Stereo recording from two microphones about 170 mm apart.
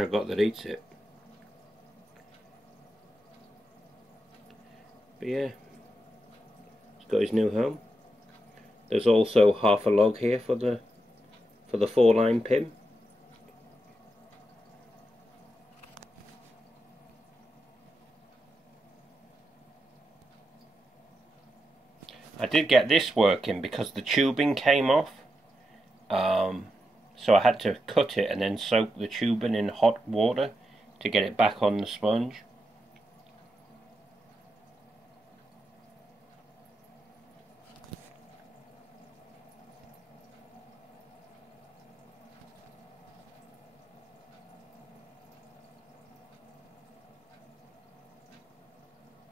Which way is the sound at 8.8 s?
35° right (ahead or behind).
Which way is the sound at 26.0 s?
Centre (ahead or behind).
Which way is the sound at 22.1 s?
Centre (ahead or behind).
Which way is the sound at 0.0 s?
Centre (ahead or behind).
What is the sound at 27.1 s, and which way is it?
Speech, centre (ahead or behind).